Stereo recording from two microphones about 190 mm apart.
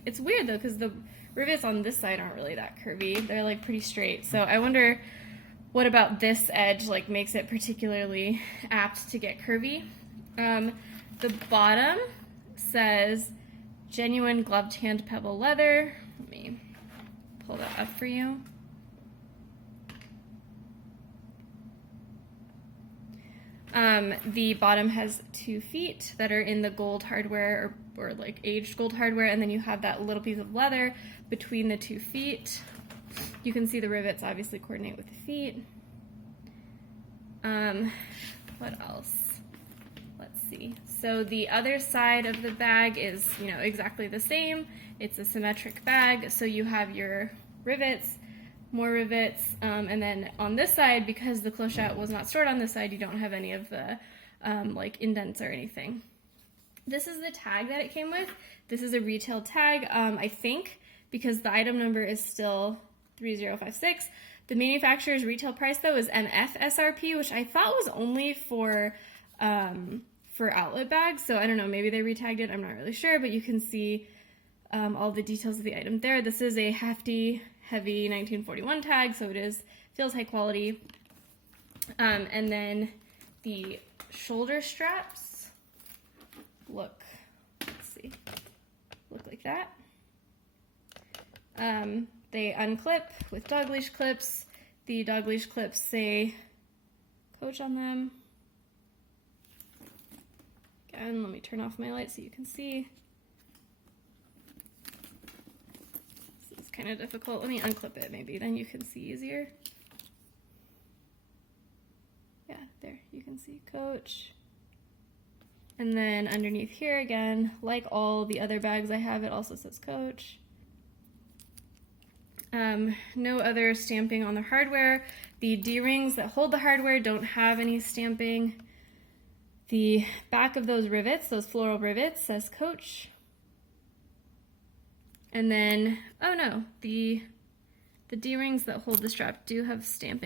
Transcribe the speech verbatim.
It's weird though, because the rivets on this side aren't really that curvy. They're like pretty straight. So I wonder what about this edge like makes it particularly apt to get curvy. Um, the bottom says genuine gloved hand pebble leather. Let me pull that up for you. Um, the bottom has two feet that are in the gold hardware or, or like aged gold hardware, and then you have that little piece of leather between the two feet. You can see the rivets obviously coordinate with the feet. Um, what else? Let's see. So the other side of the bag is, you know, exactly the same. It's a symmetric bag, so you have your rivets, more rivets, um, and then on this side, because the clochette was not stored on this side, you don't have any of the um, like indents or anything. This is the tag that it came with. This is a retail tag. Um, I think because the item number is still three zero five six, the manufacturer's retail price though is M F S R P, which I thought was only for um, for outlet bags. So I don't know, maybe they retagged it, I'm not really sure, but you can see um, all the details of the item there. This is a hefty, heavy nineteen forty-one tag, so it is feels high quality. Um, and then the shoulder straps look, let's see, look like that. Um, they unclip with dog leash clips. The dog leash clips say Coach on them. Again, let me turn off my light so you can see. This is kind of difficult. Let me unclip it maybe, then you can see easier. Yeah, there, you can see Coach. And then underneath here again, like all the other bags I have, it also says Coach. Um, no other stamping on the hardware. The D-rings that hold the hardware don't have any stamping. The back of those rivets, those floral rivets, says Coach. And then, oh no, the, the D-rings that hold the strap do have stamping.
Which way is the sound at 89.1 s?
45° right (ahead or behind).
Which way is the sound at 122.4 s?
55° right (ahead or behind).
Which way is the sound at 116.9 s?
35° right (ahead or behind).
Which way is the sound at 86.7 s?
40° right (ahead or behind).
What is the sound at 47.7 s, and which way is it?
A woman's voice, 40° right (ahead or behind).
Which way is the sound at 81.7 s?
55° right (ahead or behind).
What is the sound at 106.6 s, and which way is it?
A woman's voice, 50° right (ahead or behind).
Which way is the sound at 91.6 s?
45° right (ahead or behind).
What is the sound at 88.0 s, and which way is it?
Typewriter, 45° right (ahead or behind).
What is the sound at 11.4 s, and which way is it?
A woman's voice, 55° right (ahead or behind).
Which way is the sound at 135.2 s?
45° right (ahead or behind).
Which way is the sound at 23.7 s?
50° right (ahead or behind).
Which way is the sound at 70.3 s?
45° right (ahead or behind).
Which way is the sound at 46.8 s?
55° right (ahead or behind).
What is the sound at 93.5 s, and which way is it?
A woman's voice, 50° right (ahead or behind).